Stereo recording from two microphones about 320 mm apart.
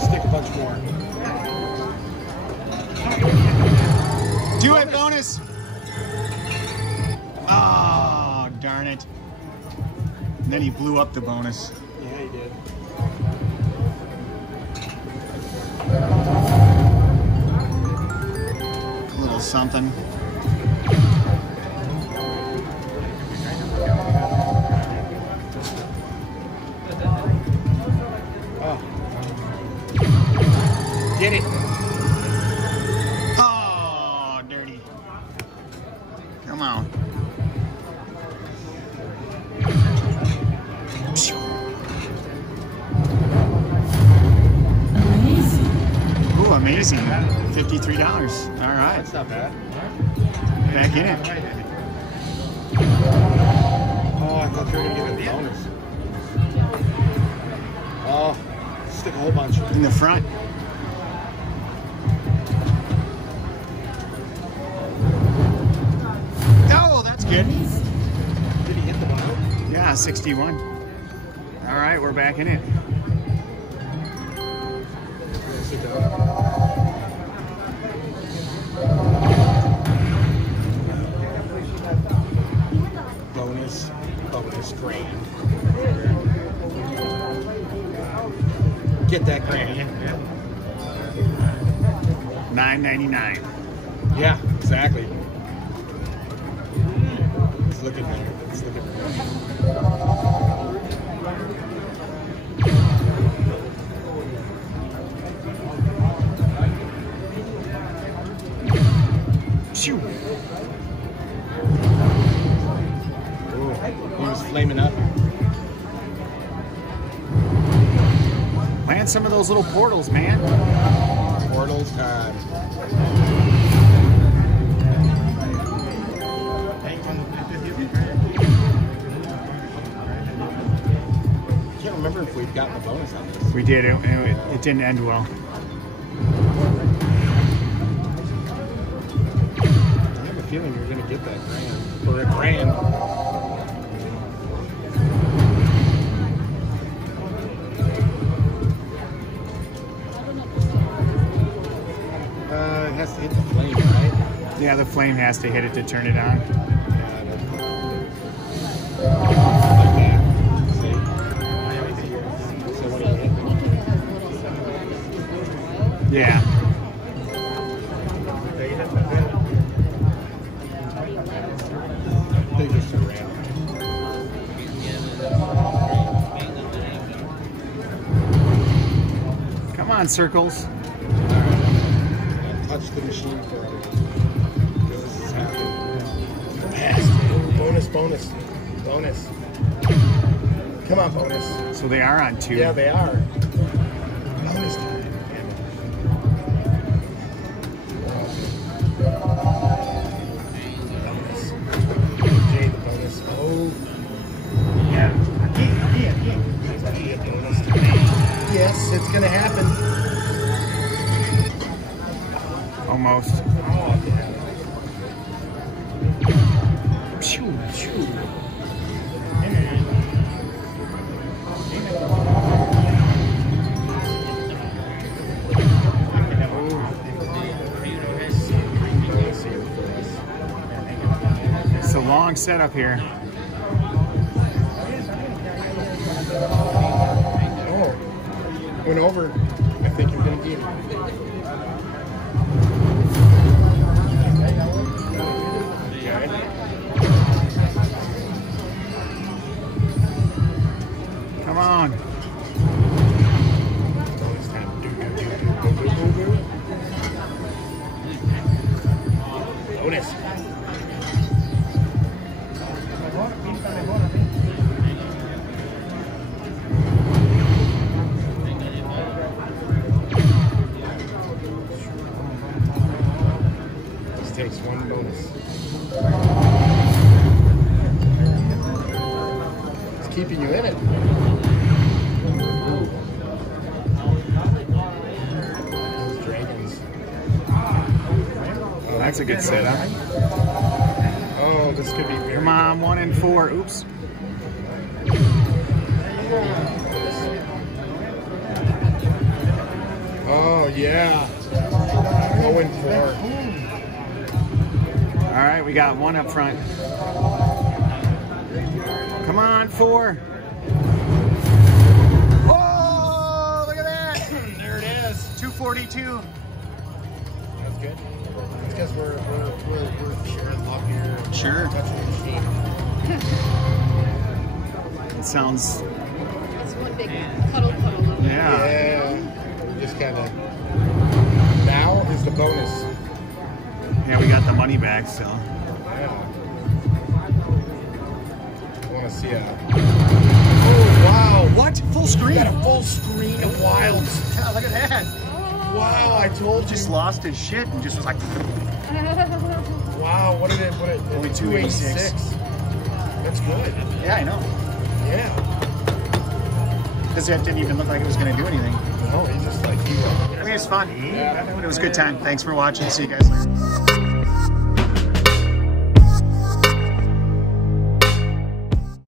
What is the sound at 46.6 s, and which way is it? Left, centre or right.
Speech, right.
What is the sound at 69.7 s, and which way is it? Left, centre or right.
Speech, right.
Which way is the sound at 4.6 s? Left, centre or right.
Right.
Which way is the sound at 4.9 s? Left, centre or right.
Right.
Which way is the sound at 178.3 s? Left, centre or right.
Centre.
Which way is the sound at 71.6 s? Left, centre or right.
Right.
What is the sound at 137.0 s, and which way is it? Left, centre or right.
Music, centre.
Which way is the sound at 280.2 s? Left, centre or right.
Left.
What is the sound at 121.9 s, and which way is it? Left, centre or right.
Speech, left.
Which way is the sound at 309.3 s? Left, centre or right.
Right.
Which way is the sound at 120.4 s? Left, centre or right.
Centre.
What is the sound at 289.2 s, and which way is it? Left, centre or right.
Music, right.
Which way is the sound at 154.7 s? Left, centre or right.
Right.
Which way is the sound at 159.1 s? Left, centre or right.
Centre.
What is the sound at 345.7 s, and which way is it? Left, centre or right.
Music, left.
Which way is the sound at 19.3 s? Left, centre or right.
Right.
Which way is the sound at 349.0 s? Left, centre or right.
Left.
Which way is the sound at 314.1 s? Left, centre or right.
Left.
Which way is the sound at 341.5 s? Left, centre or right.
Right.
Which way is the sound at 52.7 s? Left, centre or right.
Centre.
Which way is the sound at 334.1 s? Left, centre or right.
Right.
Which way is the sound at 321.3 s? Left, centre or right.
Centre.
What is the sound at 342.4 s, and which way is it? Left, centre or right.
Speech, left.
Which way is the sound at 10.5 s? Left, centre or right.
Right.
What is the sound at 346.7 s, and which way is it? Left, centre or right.
Speech, centre.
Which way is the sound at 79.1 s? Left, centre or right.
Centre.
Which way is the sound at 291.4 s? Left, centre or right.
Left.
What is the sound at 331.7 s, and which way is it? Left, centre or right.
Vehicle, left.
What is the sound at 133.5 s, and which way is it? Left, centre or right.
Speech, right.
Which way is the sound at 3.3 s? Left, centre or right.
Centre.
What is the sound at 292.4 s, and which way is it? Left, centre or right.
Music, right.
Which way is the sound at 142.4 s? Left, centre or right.
Centre.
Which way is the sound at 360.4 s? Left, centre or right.
Centre.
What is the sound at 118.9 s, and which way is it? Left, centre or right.
Speech, right.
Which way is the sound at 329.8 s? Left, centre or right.
Left.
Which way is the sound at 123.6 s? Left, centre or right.
Centre.